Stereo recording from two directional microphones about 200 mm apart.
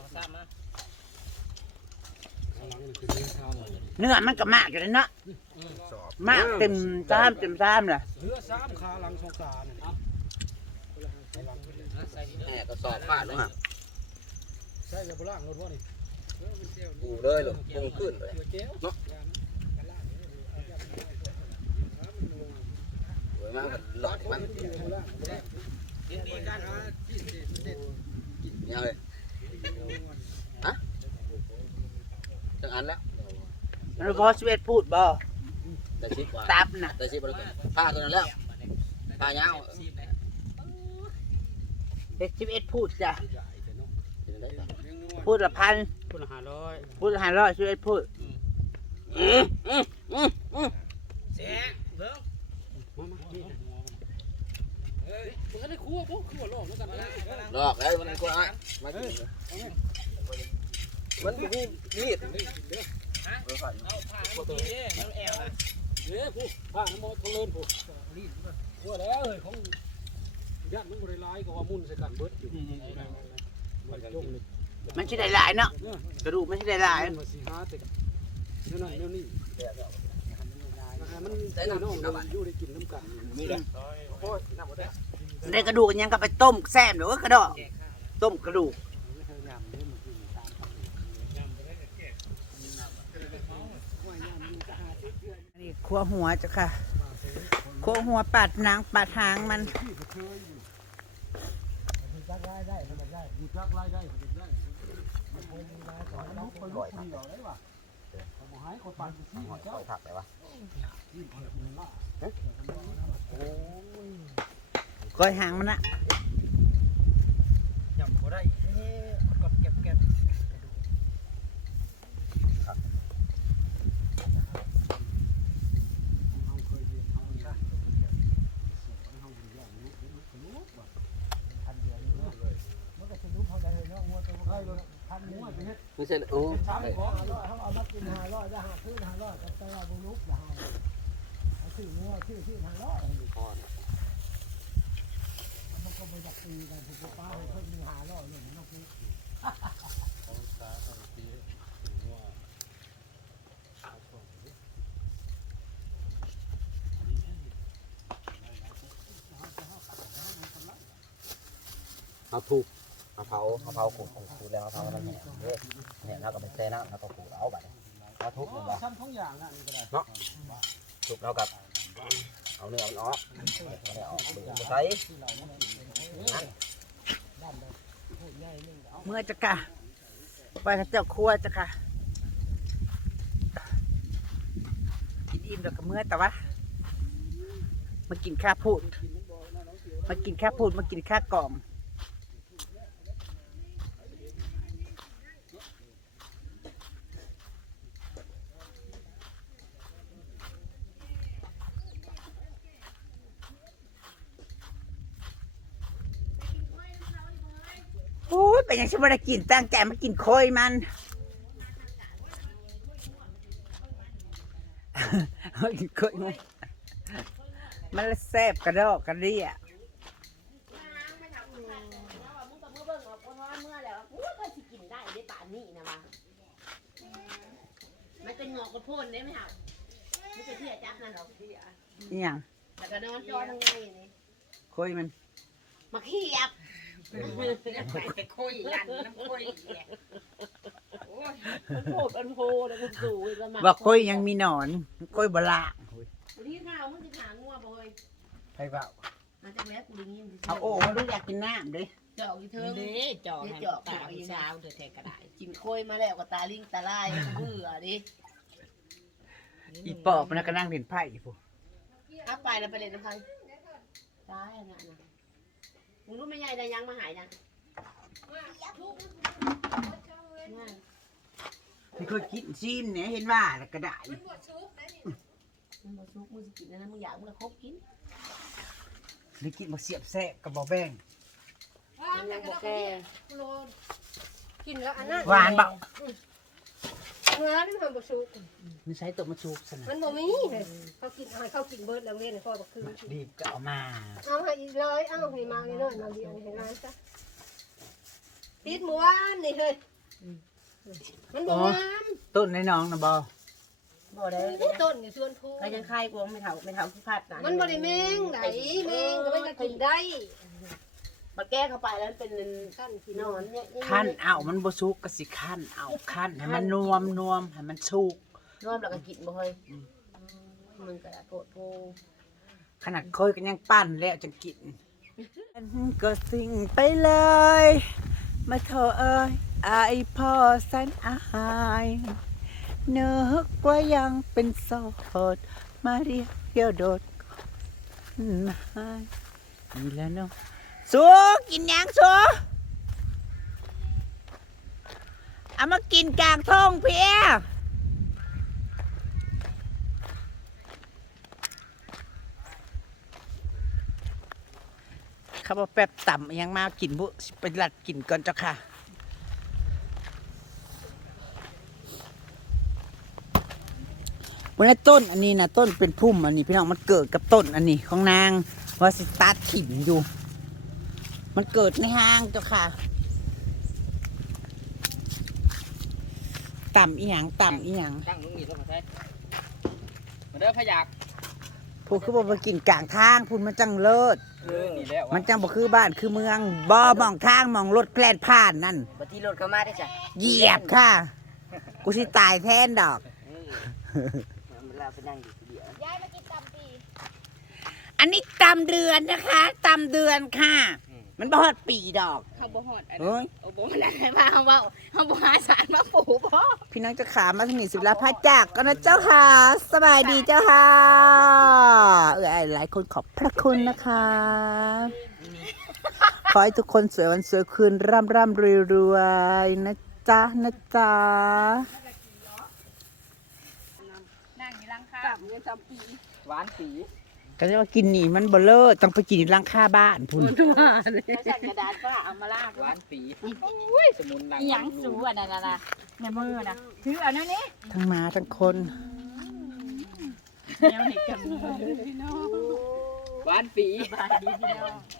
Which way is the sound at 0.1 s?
30° left (ahead or behind).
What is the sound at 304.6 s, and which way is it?
Speech, 60° left (ahead or behind).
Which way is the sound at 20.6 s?
50° left (ahead or behind).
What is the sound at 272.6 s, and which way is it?
Speech, centre (ahead or behind).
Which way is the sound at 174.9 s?
25° right (ahead or behind).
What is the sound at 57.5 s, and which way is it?
Speech, 25° left (ahead or behind).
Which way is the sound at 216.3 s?
5° right (ahead or behind).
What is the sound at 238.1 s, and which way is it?
Speech, 55° right (ahead or behind).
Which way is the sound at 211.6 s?
45° right (ahead or behind).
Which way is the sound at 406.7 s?
15° right (ahead or behind).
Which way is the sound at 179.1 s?
10° right (ahead or behind).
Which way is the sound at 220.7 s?
5° right (ahead or behind).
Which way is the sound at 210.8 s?
5° right (ahead or behind).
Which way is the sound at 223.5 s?
5° right (ahead or behind).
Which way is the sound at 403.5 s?
45° right (ahead or behind).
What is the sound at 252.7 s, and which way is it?
Speech, 25° right (ahead or behind).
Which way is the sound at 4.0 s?
10° right (ahead or behind).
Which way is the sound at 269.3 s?
20° right (ahead or behind).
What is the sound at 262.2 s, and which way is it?
Speech, 40° right (ahead or behind).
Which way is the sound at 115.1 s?
10° left (ahead or behind).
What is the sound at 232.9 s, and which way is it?
Speech, 45° right (ahead or behind).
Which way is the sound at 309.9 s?
35° left (ahead or behind).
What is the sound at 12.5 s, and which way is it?
Speech, 20° left (ahead or behind).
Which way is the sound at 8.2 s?
45° left (ahead or behind).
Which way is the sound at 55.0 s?
55° left (ahead or behind).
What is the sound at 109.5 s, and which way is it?
Speech, 20° right (ahead or behind).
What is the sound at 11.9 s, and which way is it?
Speech, 60° left (ahead or behind).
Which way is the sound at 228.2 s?
55° right (ahead or behind).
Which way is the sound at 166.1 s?
25° right (ahead or behind).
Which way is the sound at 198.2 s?
15° left (ahead or behind).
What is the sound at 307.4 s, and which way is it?
A woman's voice, 50° left (ahead or behind).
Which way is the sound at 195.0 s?
5° right (ahead or behind).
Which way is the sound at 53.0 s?
35° left (ahead or behind).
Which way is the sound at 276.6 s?
55° left (ahead or behind).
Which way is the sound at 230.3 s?
60° right (ahead or behind).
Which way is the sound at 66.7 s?
25° left (ahead or behind).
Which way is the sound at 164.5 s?
20° right (ahead or behind).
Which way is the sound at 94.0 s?
45° right (ahead or behind).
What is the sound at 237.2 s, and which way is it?
Speech, 40° right (ahead or behind).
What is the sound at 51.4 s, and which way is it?
Speech, 60° left (ahead or behind).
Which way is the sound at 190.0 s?
10° right (ahead or behind).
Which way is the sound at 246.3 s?
55° left (ahead or behind).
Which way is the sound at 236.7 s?
55° right (ahead or behind).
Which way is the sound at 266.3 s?
35° right (ahead or behind).